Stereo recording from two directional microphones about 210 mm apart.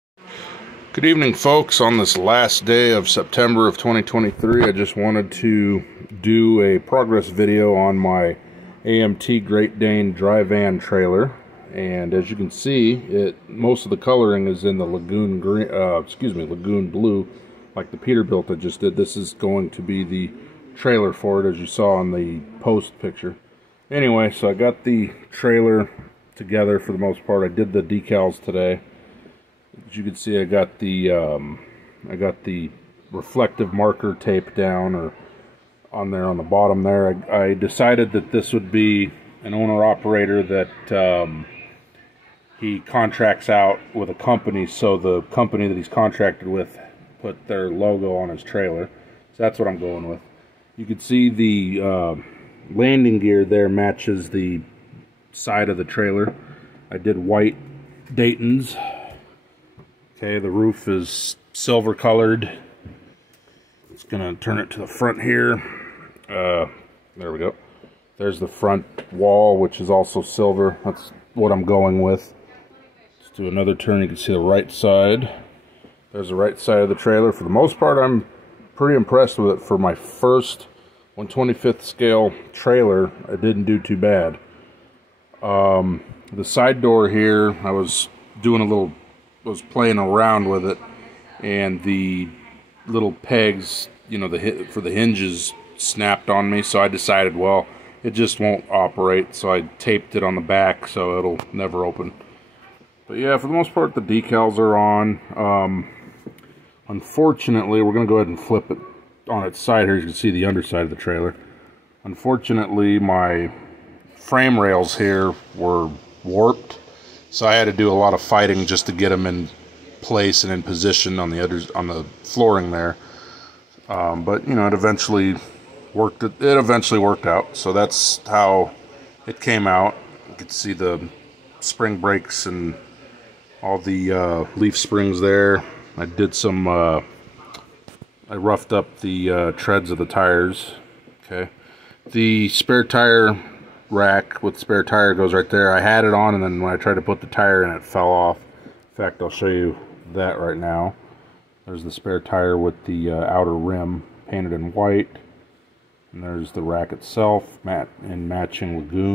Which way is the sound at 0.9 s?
10° left (ahead or behind).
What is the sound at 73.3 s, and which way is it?
Speech, 30° left (ahead or behind).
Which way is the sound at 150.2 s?
10° left (ahead or behind).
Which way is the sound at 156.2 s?
10° left (ahead or behind).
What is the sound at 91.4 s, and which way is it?
Speech, 5° left (ahead or behind).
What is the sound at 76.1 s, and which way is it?
Speech, 5° left (ahead or behind).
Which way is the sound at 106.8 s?
10° left (ahead or behind).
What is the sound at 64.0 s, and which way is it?
Speech, 10° left (ahead or behind).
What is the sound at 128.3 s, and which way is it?
Speech, 5° left (ahead or behind).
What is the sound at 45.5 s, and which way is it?
Speech, 5° left (ahead or behind).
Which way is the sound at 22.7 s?
10° left (ahead or behind).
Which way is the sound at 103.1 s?
10° left (ahead or behind).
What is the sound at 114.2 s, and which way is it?
A man's voice, centre (ahead or behind).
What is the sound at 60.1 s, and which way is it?
Speech, 15° left (ahead or behind).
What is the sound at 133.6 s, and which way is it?
Speech, 5° left (ahead or behind).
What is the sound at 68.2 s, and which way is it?
Speech, 10° left (ahead or behind).